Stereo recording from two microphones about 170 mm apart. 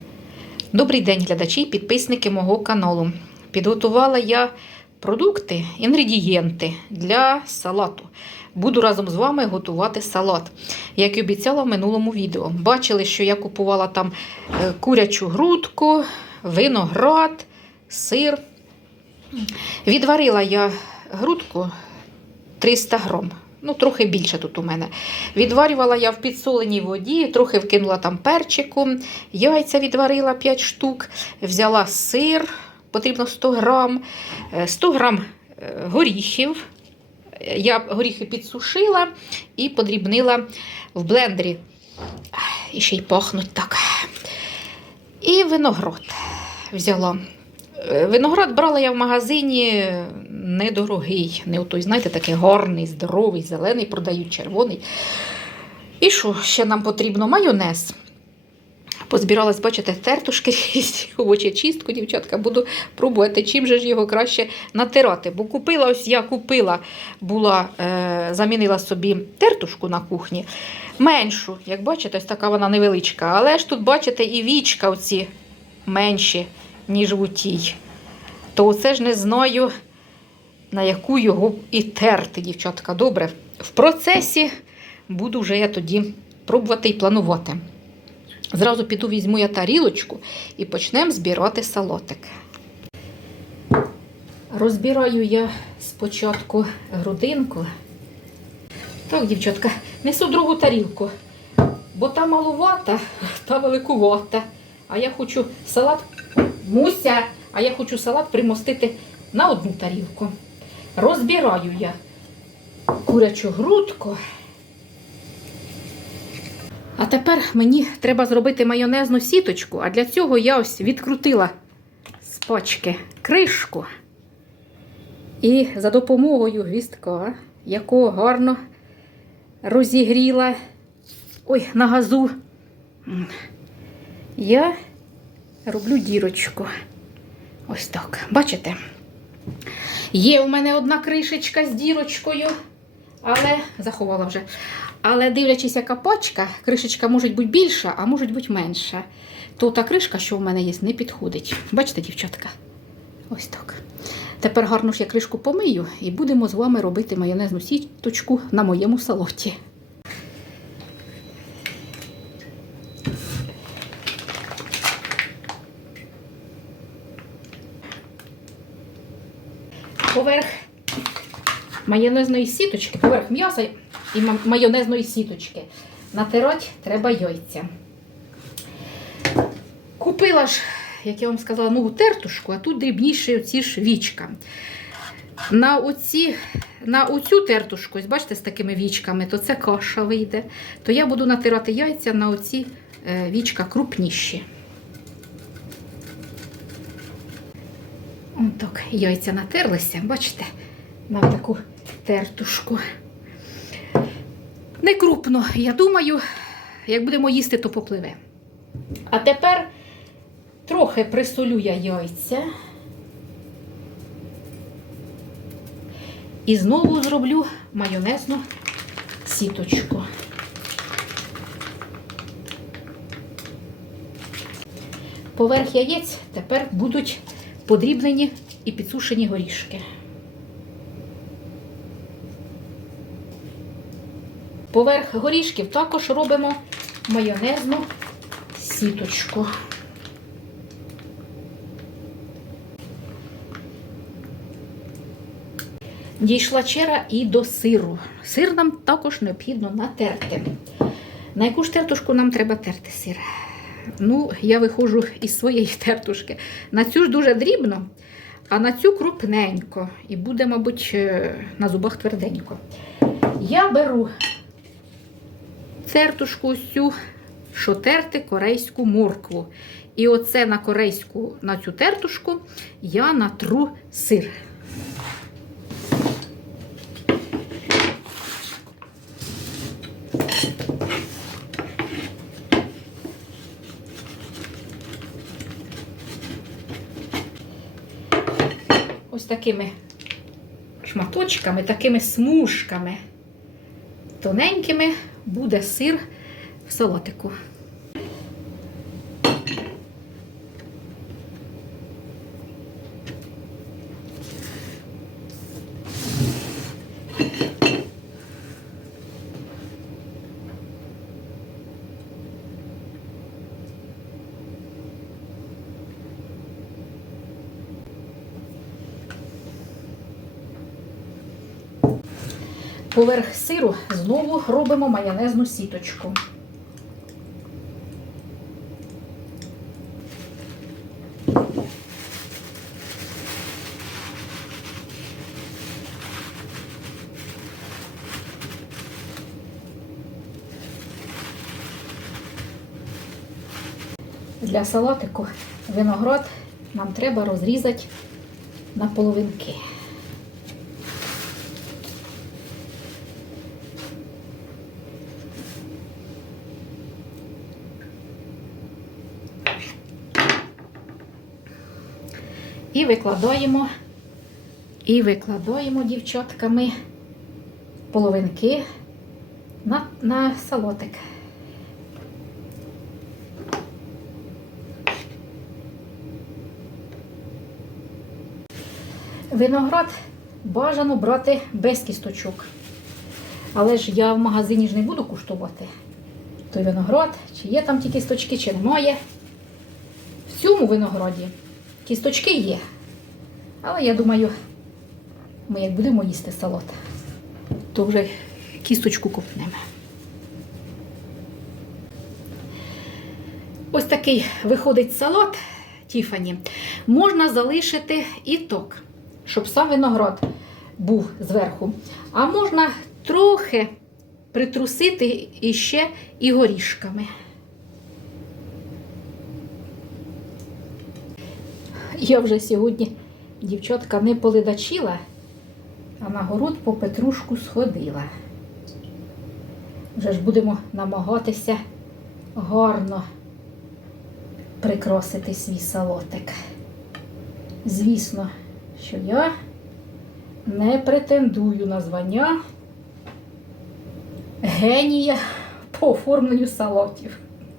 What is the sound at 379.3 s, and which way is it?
A woman's voice, 15° left (ahead or behind).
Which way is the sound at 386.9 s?
20° left (ahead or behind).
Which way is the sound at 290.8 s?
40° left (ahead or behind).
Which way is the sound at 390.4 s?
30° left (ahead or behind).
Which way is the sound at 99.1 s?
45° left (ahead or behind).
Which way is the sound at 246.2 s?
35° left (ahead or behind).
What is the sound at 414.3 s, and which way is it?
A woman's voice, 40° left (ahead or behind).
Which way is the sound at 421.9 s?
25° left (ahead or behind).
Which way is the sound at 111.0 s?
35° left (ahead or behind).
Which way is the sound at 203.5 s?
50° left (ahead or behind).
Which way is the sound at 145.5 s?
20° left (ahead or behind).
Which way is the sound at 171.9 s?
35° left (ahead or behind).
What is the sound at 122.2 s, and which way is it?
Speech, 10° left (ahead or behind).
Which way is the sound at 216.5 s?
40° left (ahead or behind).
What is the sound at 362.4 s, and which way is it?
Speech, 50° left (ahead or behind).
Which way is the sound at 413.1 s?
50° left (ahead or behind).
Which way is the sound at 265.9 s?
55° left (ahead or behind).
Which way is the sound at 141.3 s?
65° left (ahead or behind).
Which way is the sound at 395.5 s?
20° left (ahead or behind).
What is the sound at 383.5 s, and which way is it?
A woman's voice, 30° left (ahead or behind).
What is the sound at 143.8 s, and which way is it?
A woman's voice, 65° left (ahead or behind).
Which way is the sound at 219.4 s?
30° left (ahead or behind).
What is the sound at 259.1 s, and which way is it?
A woman's voice, 50° left (ahead or behind).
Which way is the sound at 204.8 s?
60° left (ahead or behind).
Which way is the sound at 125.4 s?
20° right (ahead or behind).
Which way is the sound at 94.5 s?
20° left (ahead or behind).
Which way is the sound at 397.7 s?
35° left (ahead or behind).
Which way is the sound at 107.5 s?
30° left (ahead or behind).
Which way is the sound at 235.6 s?
30° left (ahead or behind).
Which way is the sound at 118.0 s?
Centre (ahead or behind).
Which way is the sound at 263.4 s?
30° left (ahead or behind).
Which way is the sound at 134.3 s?
15° right (ahead or behind).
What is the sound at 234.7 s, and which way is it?
Speech, 35° left (ahead or behind).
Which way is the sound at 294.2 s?
45° left (ahead or behind).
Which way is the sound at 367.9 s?
20° left (ahead or behind).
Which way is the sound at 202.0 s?
50° left (ahead or behind).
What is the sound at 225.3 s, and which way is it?
A woman's voice, 25° left (ahead or behind).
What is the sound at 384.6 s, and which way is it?
A woman's voice, 15° left (ahead or behind).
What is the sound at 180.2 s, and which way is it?
A woman's voice, 50° left (ahead or behind).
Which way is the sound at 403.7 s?
45° left (ahead or behind).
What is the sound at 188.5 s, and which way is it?
Speech, 60° left (ahead or behind).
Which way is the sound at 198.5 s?
55° left (ahead or behind).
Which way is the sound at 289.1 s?
30° left (ahead or behind).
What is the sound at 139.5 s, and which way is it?
Speech, 10° left (ahead or behind).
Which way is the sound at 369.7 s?
20° left (ahead or behind).